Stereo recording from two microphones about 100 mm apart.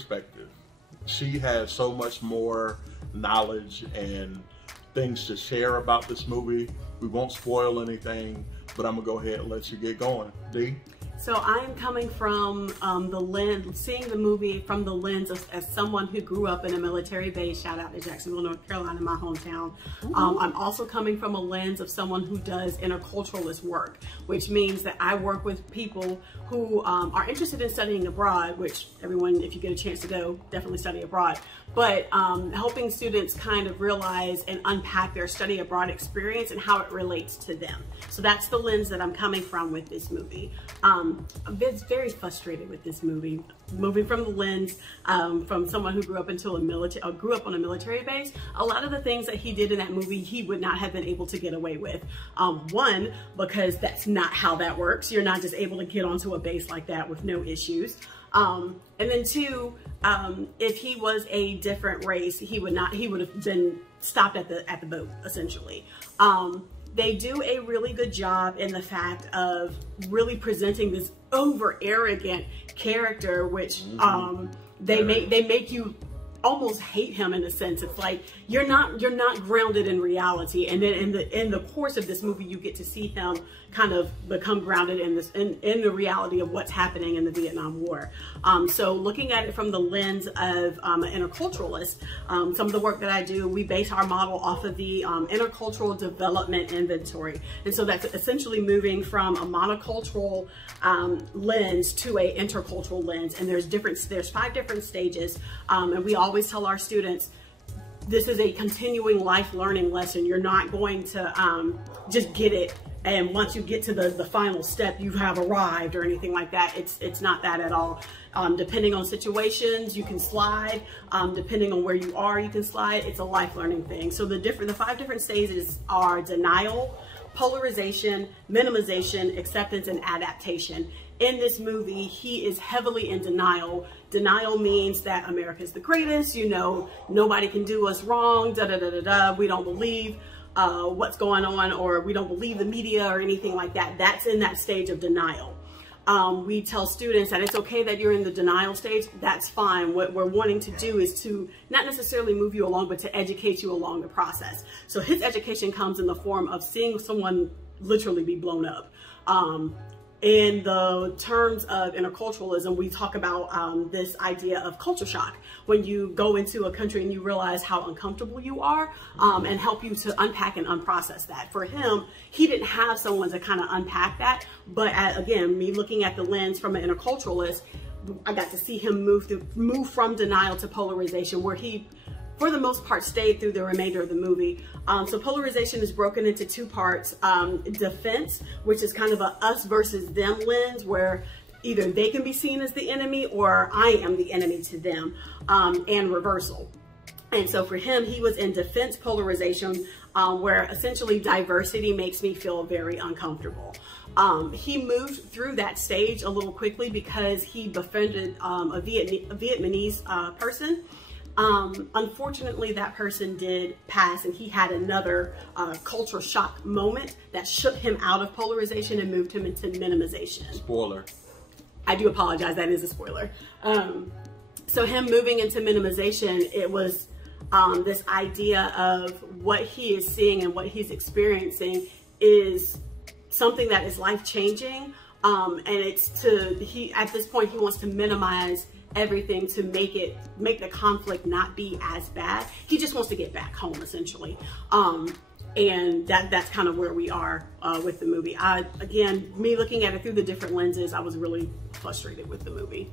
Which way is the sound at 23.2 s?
20° right (ahead or behind).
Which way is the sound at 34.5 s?
35° right (ahead or behind).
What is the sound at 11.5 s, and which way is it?
Speech, 20° right (ahead or behind).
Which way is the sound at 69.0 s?
25° right (ahead or behind).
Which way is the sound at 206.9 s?
25° right (ahead or behind).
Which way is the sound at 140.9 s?
20° right (ahead or behind).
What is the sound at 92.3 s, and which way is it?
A man's voice, 25° right (ahead or behind).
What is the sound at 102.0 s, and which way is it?
A man's voice, 10° right (ahead or behind).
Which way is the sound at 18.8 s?
20° right (ahead or behind).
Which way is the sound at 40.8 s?
30° right (ahead or behind).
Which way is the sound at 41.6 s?
15° right (ahead or behind).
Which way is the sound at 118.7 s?
20° right (ahead or behind).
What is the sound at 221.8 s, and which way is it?
A woman's voice, 20° right (ahead or behind).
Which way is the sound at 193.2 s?
30° right (ahead or behind).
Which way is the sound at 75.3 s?
25° right (ahead or behind).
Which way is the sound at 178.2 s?
25° right (ahead or behind).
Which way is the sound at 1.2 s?
35° left (ahead or behind).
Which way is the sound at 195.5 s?
25° right (ahead or behind).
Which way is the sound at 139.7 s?
15° right (ahead or behind).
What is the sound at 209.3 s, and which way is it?
Speech, 25° right (ahead or behind).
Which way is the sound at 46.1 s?
20° right (ahead or behind).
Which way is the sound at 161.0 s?
25° right (ahead or behind).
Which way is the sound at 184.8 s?
25° right (ahead or behind).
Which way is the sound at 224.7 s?
20° right (ahead or behind).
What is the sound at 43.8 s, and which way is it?
Speech, 20° right (ahead or behind).